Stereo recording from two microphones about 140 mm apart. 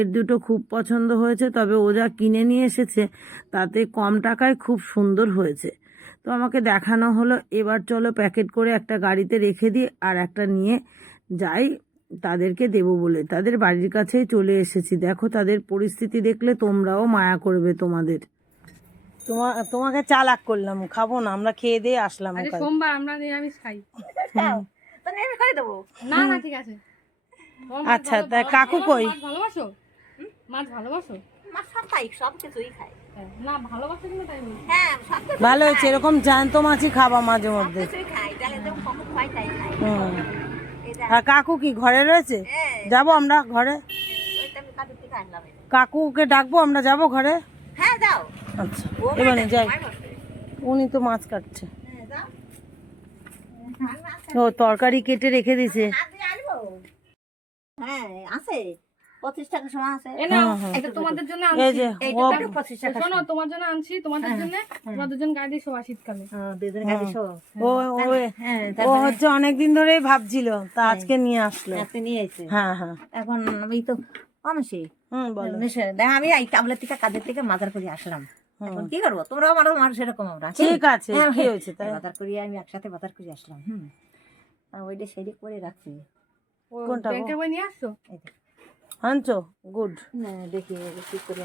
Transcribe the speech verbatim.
দুটো খুব পছন্দ হয়েছে, তবে ও যা কিনে নিয়ে এসেছে তাতে কম টাকায় খুব সুন্দর হয়েছে। তো আমাকে দেখানো হলো, এবার চলো প্যাকেট করে একটা গাড়িতে রেখে দিই আর একটা নিয়ে যাই তাদেরকে দেবো বলে। তাদের বাড়ির কাছেই চলে এসেছি। দেখো তাদের পরিস্থিতি দেখলে তোমরাও মায়া করবে তোমাদের। তোমা তোমাকে চালাক করলাম, খাবো না, আমরা খেয়ে দিয়ে আসলাম। সোমবার আমরা নিরামিষ খাই। তো নিরামিষ খাই দেবো না? না ঠিক আছে। আচ্ছা তা কাকু কই? ভালোবাসো মাছ? ভালোবাসো মাছ? সব খাই, সব কিছুই খাই। না ভালোবাসো কিন্তু তাই বলি। হ্যাঁ সব ভালো হয়েছে, এরকম জ্যান্ত মাছই খাবা মাঝে মধ্যে। খাই তাহলে তো কখন খাই তাই খাই। হুম। আর কাকু কি ঘরে রয়েছে? যাবো আমরা ঘরে? কাকুকে ডাকবো, আমরা যাবো ঘরে? হ্যাঁ যাও। আচ্ছা এবারে যাই, উনি তো মাছ কাটছে। ও তরকারি কেটে রেখে দিছে। হ্যাঁ আছে পঁচিশ টাকা সময় আছে। এটা তোমাদের জন্য আনছি, এইটা পঁচিশ টাকা। শোনো তোমার জন্য আনছি, তোমাদের জন্য। তোমরা দুজন গাড়ি শোয়া শীতকালে। হ্যাঁ দুজন গাড়ি শোয়া। ও ও হচ্ছে অনেকদিন ধরেই ভাবছিল, তা আজকে নিয়ে আসলো। আজকে নিয়ে এসেছে। হ্যাঁ হ্যাঁ এখন আমি তো অমসি হুম বলো দেখা, আমি এই কাবলা থেকে কাজের থেকে মাজার করে আসলাম। এখন কি করবো, তোমরা আমার মানুষ এরকম। আমরা ঠিক আছে, কি হয়েছে তাই বাজার করি, আমি একসাথে বাজার করে আসলাম। হুম ওইটা সেদিক করে রাখছি। কোনটা ব্যাংকে বই নিয়ে আসছো? আনছো? গুড। দেখি কি করে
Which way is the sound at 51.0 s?
10° left (ahead or behind).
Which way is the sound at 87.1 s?
10° left (ahead or behind).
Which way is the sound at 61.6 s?
5° left (ahead or behind).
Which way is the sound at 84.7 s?
35° left (ahead or behind).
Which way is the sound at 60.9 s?
70° left (ahead or behind).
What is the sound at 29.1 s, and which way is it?
Speech, 40° left (ahead or behind).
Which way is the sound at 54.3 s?
10° left (ahead or behind).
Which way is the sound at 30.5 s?
60° left (ahead or behind).